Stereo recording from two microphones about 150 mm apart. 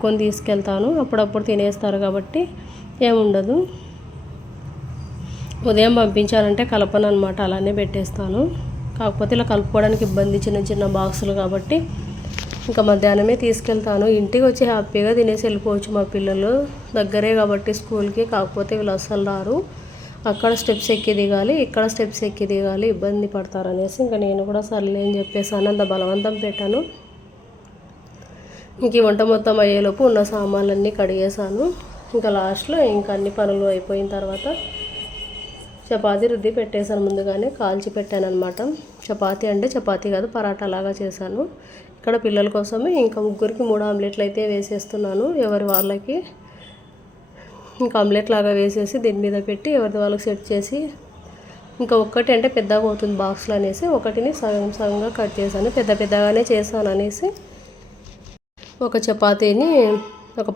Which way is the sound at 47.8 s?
15° left (ahead or behind).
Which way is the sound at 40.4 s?
15° left (ahead or behind).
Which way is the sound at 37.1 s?
25° left (ahead or behind).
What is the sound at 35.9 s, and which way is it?
A woman's voice, 10° left (ahead or behind).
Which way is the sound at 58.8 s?
20° left (ahead or behind).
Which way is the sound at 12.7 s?
20° left (ahead or behind).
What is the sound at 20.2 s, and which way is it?
A woman's voice, 25° left (ahead or behind).